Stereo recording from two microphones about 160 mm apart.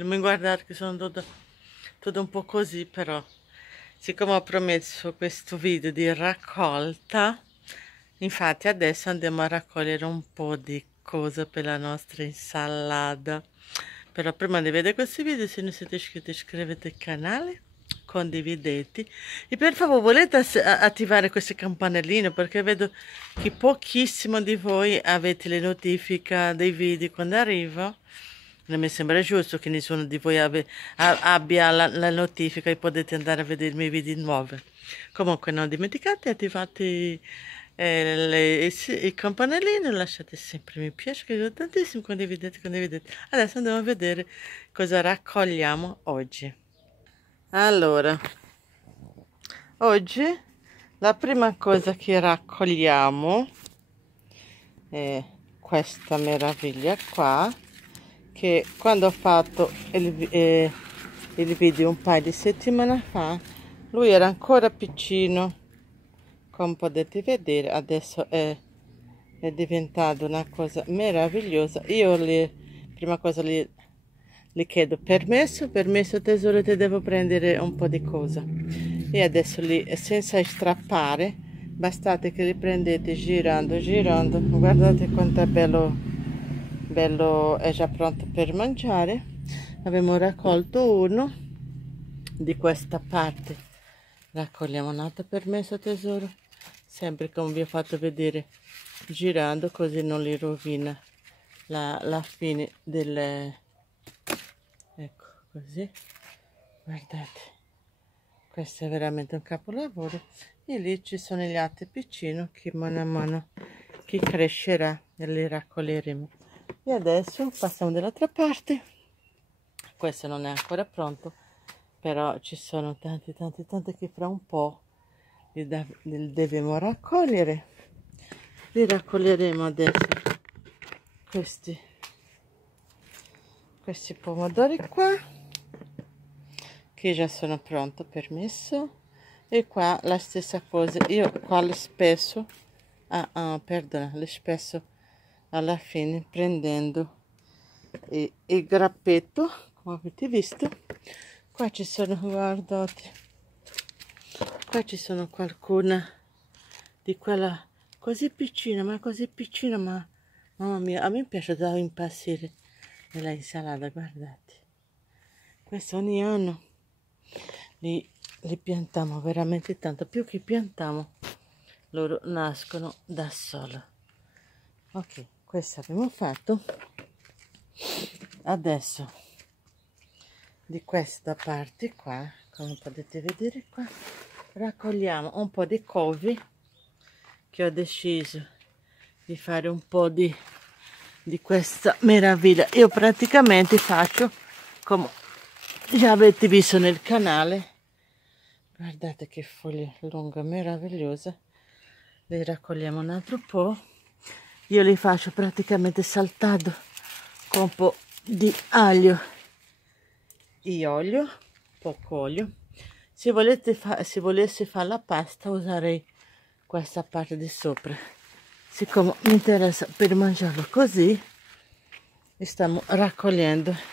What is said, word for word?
Non mi guardare che sono tutto, tutto un po' così, però siccome ho promesso questo video di raccolta, infatti adesso andiamo a raccogliere un po' di cose per la nostra insalata. Però prima di vedere questo video, se non siete iscritti, iscrivetevi al canale, condividete e per favore volete attivare queste campanelline, perché vedo che pochissimo di voi avete le notifiche dei video quando arrivo. Non mi sembra giusto che nessuno di voi ave, abbia la, la notifica e potete andare a vedere i miei video nuovi. Comunque non dimenticate, attivate eh, le, i, i campanellini, lasciate sempre mi piace, che è tantissimo, condividete, condividete. Adesso andiamo a vedere cosa raccogliamo oggi. Allora, oggi la prima cosa che raccogliamo è questa meraviglia qua, che quando ho fatto il, eh, il video un paio di settimane fa, lui era ancora piccino, come potete vedere. Adesso è, è diventato una cosa meravigliosa. Io le, prima cosa le, le chiedo permesso, permesso tesoro, te devo prendere un po' di cosa, e adesso lì senza strappare, bastate che li prendete girando girando. Guardate quanto è bello, bello, è già pronto per mangiare. Abbiamo raccolto uno di questa parte, raccogliamo un altro permesso tesoro, sempre come vi ho fatto vedere, girando, così non li rovina la, la fine delle, ecco così, guardate, questo è veramente un capolavoro. E lì ci sono gli altri piccini che mano a mano che crescerà e li raccoglieremo. E adesso passiamo dall'altra parte. Questo non è ancora pronto, però ci sono tanti tanti tanti che fra un po' li, li dobbiamo raccogliere. Li raccoglieremo adesso questi questi pomodori qua, che già sono pronto, permesso. E qua la stessa cosa, io qua le spesso ah, ah perdona le spesso alla fine, prendendo il, il grappetto, come avete visto. Qua ci sono, guardate, qua ci sono qualcuna di quella così piccina, ma così piccina, ma mamma mia, a me piace da impazzire nella insalata. Guardate, questo ogni anno li, li piantiamo veramente tanto, più che piantiamo loro nascono da solo. Ok, questo abbiamo fatto. Adesso di questa parte qua, come potete vedere qua, raccogliamo un po' di couve, che ho deciso di fare un po' di, di questa meraviglia. Io praticamente faccio, come già avete visto nel canale, guardate che foglia lunga meravigliosa. Le raccogliamo un altro po'. Io li faccio praticamente saltato con un po' di aglio e olio, poco olio. Se volete fa, se volessi fare la pasta, userei questa parte di sopra. Siccome mi interessa per mangiarlo così, stiamo raccogliendo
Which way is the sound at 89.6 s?
25° left (ahead or behind).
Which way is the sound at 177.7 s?
Centre (ahead or behind).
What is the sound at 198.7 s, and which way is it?
Speech, centre (ahead or behind).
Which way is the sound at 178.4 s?
10° right (ahead or behind).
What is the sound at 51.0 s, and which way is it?
Speech, 5° left (ahead or behind).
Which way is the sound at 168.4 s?
10° left (ahead or behind).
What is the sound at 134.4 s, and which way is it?
Speech, 10° left (ahead or behind).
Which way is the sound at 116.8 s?
15° right (ahead or behind).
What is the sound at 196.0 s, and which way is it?
Speech, 15° left (ahead or behind).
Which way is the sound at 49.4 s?
Centre (ahead or behind).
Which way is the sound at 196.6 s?
5° right (ahead or behind).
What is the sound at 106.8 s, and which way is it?
Speech, 5° left (ahead or behind).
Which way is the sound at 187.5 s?
10° right (ahead or behind).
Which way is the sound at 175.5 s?
15° left (ahead or behind).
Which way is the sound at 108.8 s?
10° left (ahead or behind).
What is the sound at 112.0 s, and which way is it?
Speech, centre (ahead or behind).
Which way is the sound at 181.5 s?
Centre (ahead or behind).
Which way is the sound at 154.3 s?
Centre (ahead or behind).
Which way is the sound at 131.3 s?
15° right (ahead or behind).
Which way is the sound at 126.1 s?
20° left (ahead or behind).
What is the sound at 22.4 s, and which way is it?
Speech, 5° left (ahead or behind).